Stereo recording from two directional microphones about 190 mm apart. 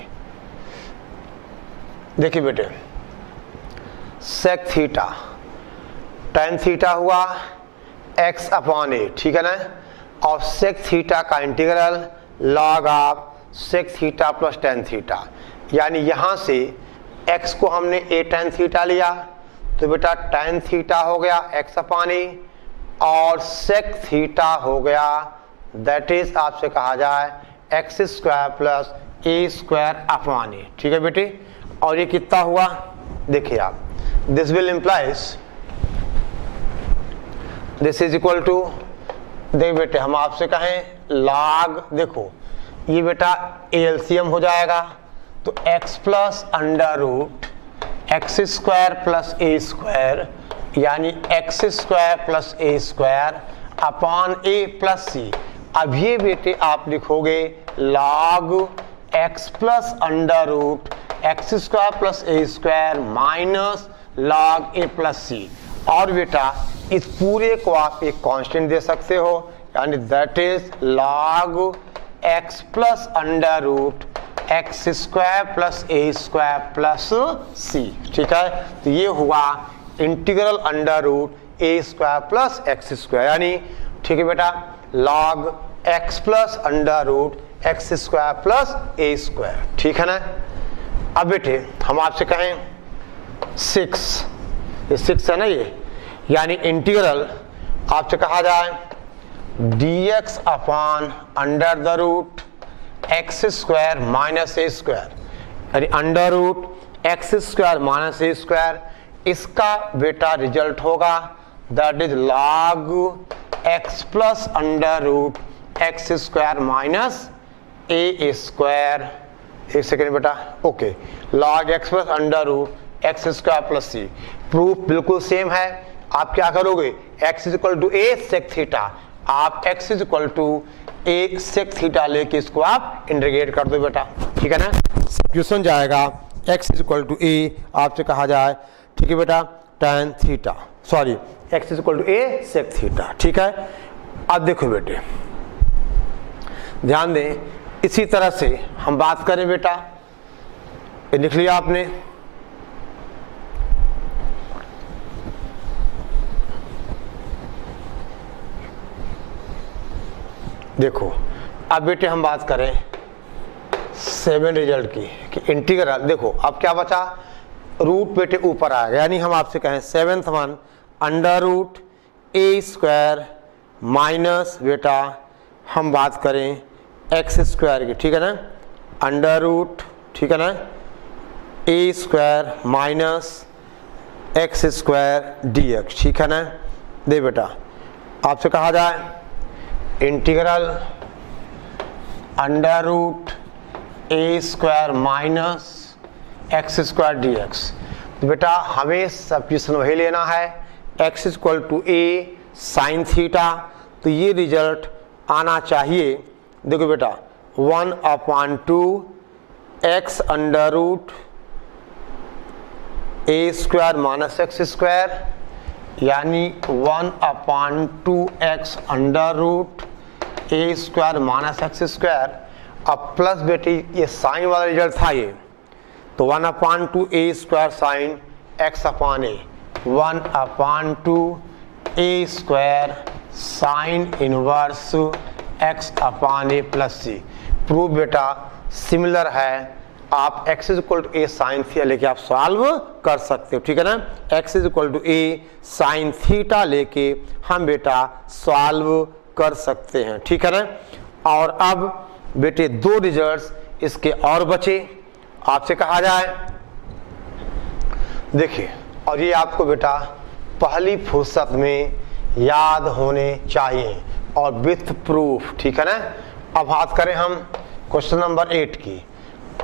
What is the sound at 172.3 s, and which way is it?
Speech, 10° right (ahead or behind).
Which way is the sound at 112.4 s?
15° right (ahead or behind).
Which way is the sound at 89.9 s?
10° right (ahead or behind).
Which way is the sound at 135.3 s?
10° right (ahead or behind).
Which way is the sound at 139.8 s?
15° right (ahead or behind).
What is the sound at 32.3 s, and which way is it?
A man's voice, 25° right (ahead or behind).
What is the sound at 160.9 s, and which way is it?
A man's voice, 25° right (ahead or behind).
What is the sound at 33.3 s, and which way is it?
A man's voice, 15° right (ahead or behind).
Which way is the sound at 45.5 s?
15° right (ahead or behind).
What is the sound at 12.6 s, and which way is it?
A man's voice, 35° right (ahead or behind).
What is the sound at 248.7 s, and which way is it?
A man's voice, 15° right (ahead or behind).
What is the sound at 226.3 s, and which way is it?
A man's voice, 20° right (ahead or behind).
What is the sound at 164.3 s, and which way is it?
Speech, 15° right (ahead or behind).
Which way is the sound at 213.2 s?
10° right (ahead or behind).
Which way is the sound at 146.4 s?
15° right (ahead or behind).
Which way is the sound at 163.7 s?
20° right (ahead or behind).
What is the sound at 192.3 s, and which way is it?
A man's voice, 15° right (ahead or behind).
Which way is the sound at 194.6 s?
15° right (ahead or behind).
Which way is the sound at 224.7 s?
15° right (ahead or behind).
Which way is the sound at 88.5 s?
30° right (ahead or behind).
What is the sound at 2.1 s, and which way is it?
A man's voice, 15° right (ahead or behind).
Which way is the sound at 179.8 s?
15° right (ahead or behind).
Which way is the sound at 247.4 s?
20° right (ahead or behind).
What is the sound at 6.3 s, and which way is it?
A man's voice, 15° right (ahead or behind).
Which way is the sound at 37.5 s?
25° right (ahead or behind).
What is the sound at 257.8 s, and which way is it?
A man's voice, 20° right (ahead or behind).